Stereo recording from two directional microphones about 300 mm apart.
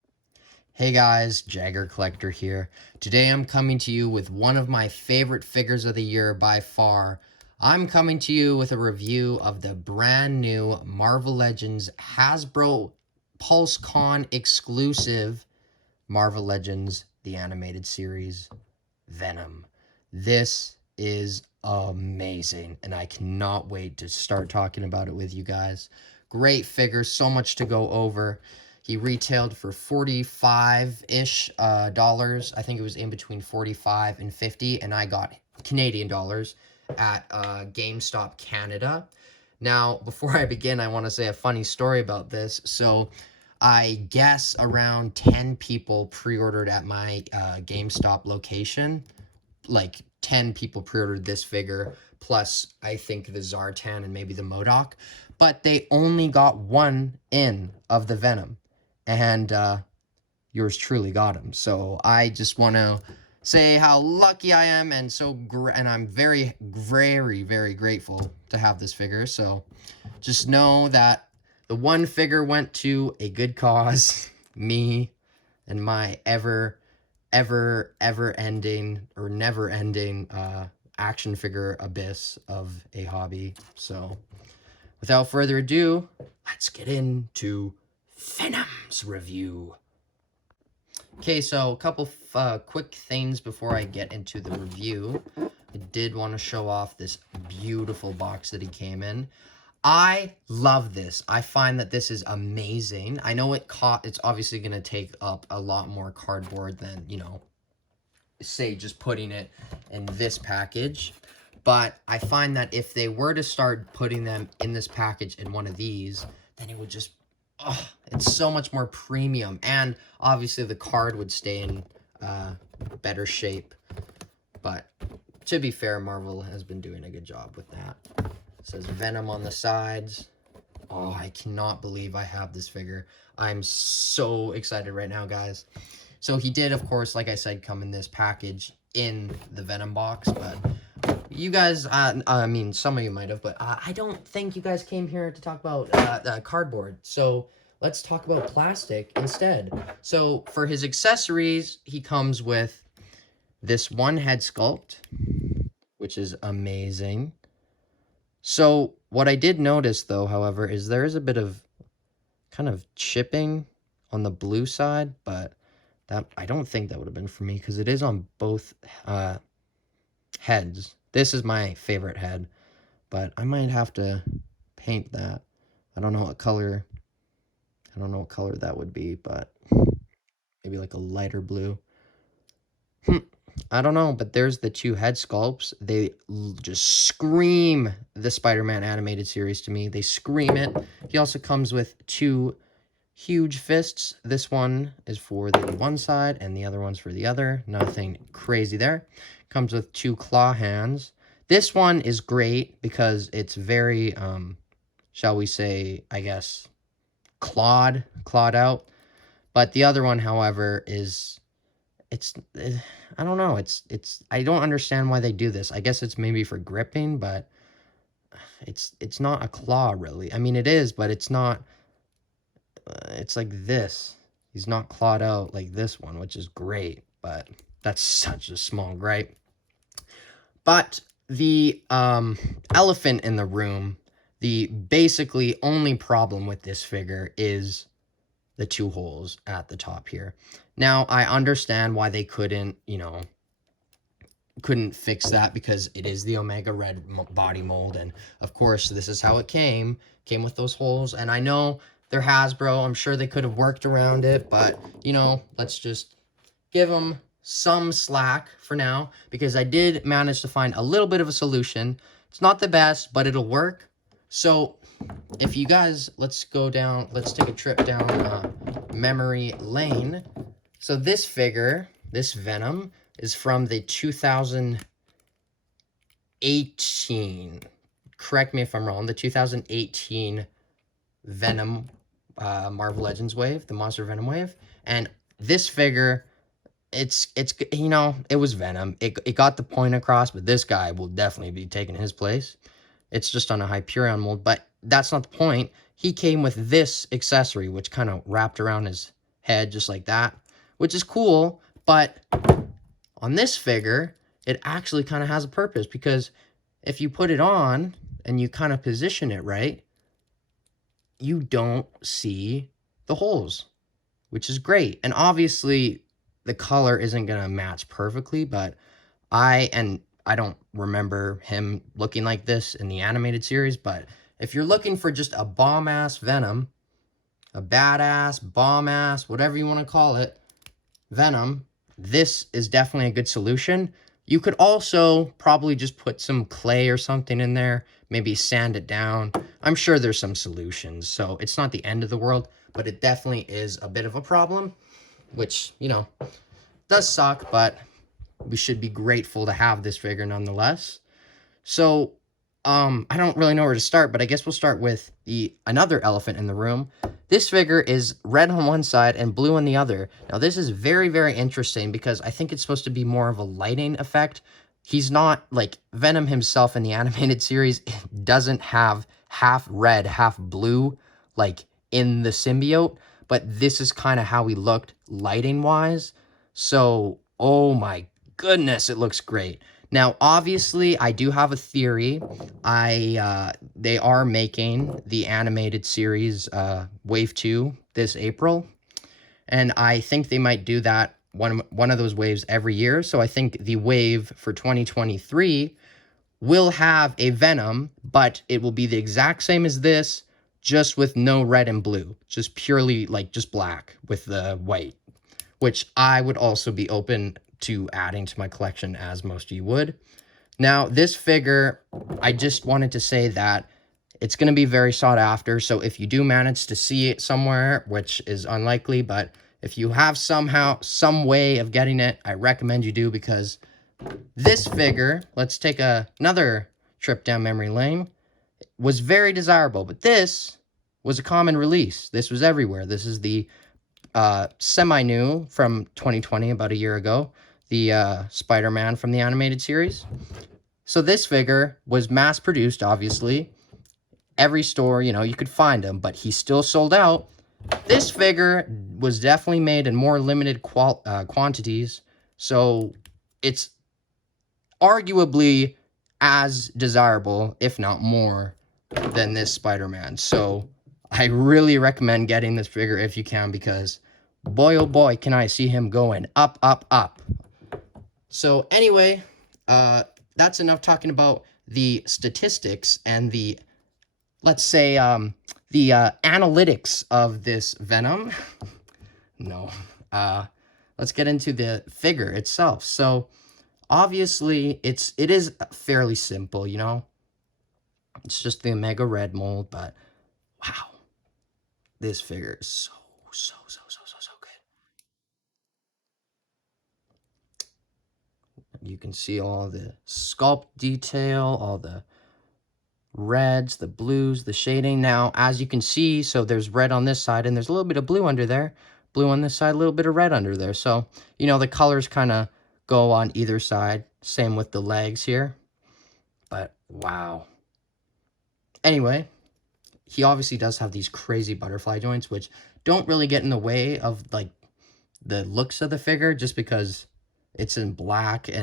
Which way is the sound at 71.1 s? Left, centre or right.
Centre.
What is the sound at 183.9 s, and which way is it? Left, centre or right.
Speech, centre.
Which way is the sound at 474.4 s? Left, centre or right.
Centre.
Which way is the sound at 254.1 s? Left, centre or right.
Right.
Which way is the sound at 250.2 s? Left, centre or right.
Centre.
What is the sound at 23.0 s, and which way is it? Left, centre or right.
Speech, centre.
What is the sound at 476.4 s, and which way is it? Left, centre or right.
Speech, centre.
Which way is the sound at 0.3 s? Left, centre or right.
Centre.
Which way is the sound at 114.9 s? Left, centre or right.
Centre.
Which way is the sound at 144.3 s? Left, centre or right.
Centre.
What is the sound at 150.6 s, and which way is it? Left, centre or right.
Speech, centre.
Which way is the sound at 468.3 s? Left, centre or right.
Right.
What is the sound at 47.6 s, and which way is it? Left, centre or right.
Speech, right.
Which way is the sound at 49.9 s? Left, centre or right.
Centre.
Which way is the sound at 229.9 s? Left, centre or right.
Centre.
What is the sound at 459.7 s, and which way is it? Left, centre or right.
Speech, centre.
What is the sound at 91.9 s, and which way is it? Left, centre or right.
Speech, centre.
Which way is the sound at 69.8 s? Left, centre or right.
Centre.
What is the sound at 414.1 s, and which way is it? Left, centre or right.
Speech, centre.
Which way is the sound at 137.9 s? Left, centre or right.
Centre.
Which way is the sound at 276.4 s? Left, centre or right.
Centre.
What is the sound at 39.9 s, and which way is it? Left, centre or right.
Speech, centre.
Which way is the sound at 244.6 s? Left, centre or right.
Centre.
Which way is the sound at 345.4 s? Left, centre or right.
Centre.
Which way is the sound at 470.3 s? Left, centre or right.
Right.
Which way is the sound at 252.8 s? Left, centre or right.
Centre.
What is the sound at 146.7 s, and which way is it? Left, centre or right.
Speech, right.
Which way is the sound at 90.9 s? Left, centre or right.
Centre.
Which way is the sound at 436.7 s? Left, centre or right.
Centre.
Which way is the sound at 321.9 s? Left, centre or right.
Centre.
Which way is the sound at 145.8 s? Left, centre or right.
Centre.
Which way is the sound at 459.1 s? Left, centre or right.
Centre.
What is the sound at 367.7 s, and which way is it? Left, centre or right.
Speech, centre.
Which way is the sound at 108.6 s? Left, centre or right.
Centre.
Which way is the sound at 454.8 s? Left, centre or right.
Centre.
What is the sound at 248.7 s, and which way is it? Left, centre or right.
Speech, right.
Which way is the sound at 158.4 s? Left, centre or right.
Centre.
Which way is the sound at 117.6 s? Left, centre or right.
Centre.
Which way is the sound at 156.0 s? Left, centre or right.
Centre.